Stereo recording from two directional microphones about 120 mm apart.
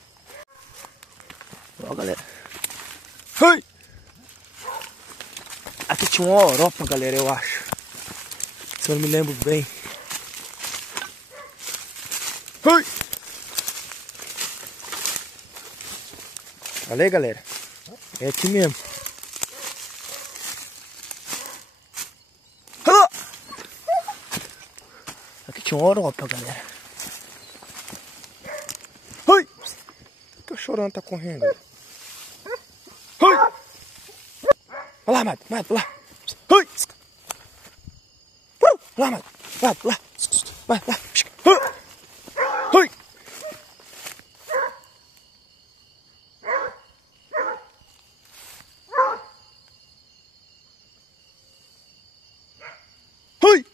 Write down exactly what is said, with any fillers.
Ó, galera. Ai! Aqui tinha uma oropa, galera, eu acho. Se eu não me lembro bem. Ai! Olha aí, galera. É aqui mesmo. Aqui tinha uma oropa, galera. Ai! O que o chorando tá correndo? Ai! Olha lá, Mato, Mato, lá. Ai! Olha lá, Mato, Mato, lá. Vai, lá. Ai! Hui!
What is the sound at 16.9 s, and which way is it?
Speech, 25° left (ahead or behind).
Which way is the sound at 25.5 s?
25° left (ahead or behind).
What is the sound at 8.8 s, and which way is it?
Speech, 25° left (ahead or behind).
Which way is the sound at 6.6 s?
10° left (ahead or behind).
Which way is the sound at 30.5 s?
15° left (ahead or behind).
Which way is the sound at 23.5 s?
5° right (ahead or behind).